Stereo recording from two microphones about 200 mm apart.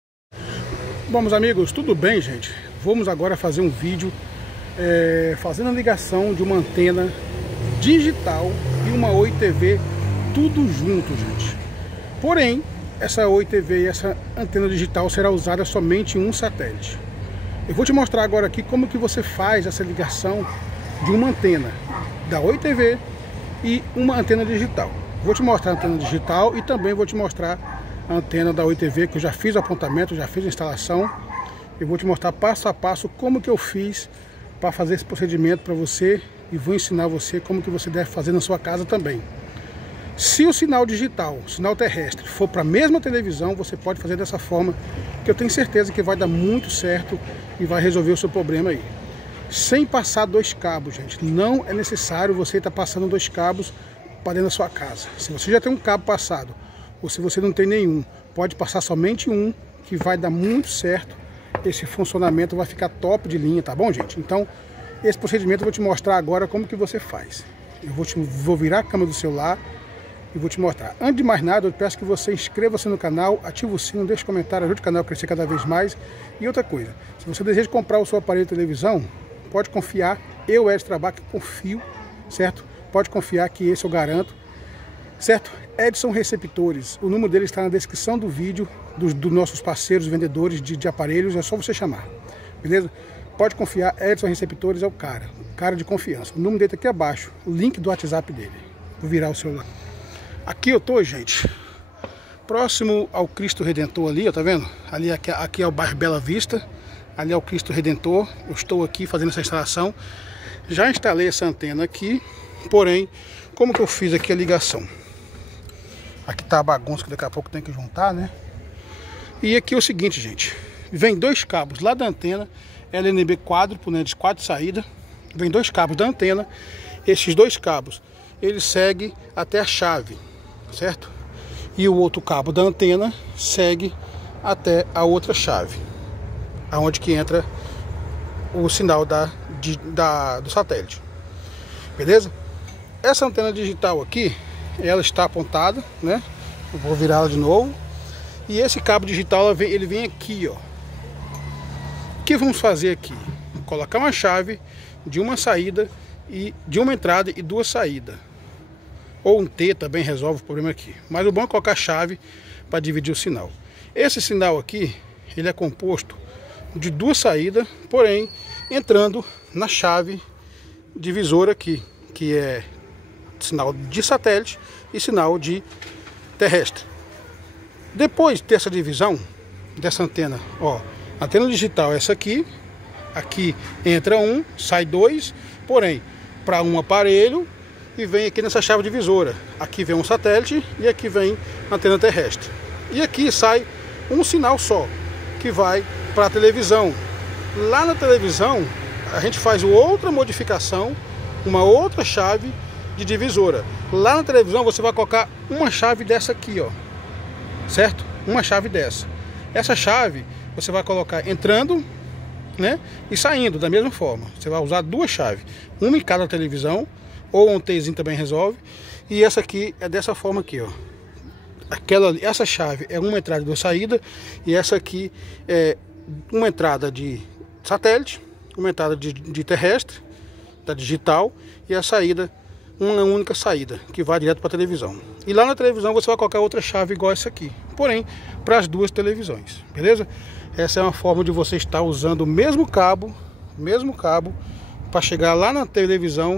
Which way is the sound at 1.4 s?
5° right (ahead or behind).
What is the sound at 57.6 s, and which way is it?
Speech, 5° right (ahead or behind).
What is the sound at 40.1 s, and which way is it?
Speech, 5° right (ahead or behind).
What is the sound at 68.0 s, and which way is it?
Speech, centre (ahead or behind).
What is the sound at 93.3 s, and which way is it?
Speech, centre (ahead or behind).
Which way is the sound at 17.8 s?
5° right (ahead or behind).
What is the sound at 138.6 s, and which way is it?
Speech, centre (ahead or behind).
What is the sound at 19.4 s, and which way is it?
A man's voice, 5° right (ahead or behind).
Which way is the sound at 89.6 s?
Centre (ahead or behind).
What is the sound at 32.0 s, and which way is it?
Speech, 10° right (ahead or behind).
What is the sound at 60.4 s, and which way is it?
Speech, centre (ahead or behind).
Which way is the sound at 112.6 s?
5° right (ahead or behind).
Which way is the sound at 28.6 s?
5° right (ahead or behind).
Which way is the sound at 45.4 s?
5° right (ahead or behind).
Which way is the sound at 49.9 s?
20° left (ahead or behind).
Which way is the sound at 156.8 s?
Centre (ahead or behind).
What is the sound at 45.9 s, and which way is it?
Speech, 20° left (ahead or behind).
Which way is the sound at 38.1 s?
20° left (ahead or behind).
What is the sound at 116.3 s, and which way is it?
Speech, 5° right (ahead or behind).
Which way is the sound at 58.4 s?
20° left (ahead or behind).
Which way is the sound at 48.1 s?
5° right (ahead or behind).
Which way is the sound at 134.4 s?
20° right (ahead or behind).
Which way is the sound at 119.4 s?
5° right (ahead or behind).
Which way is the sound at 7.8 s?
5° right (ahead or behind).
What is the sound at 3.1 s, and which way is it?
Speech, 20° left (ahead or behind).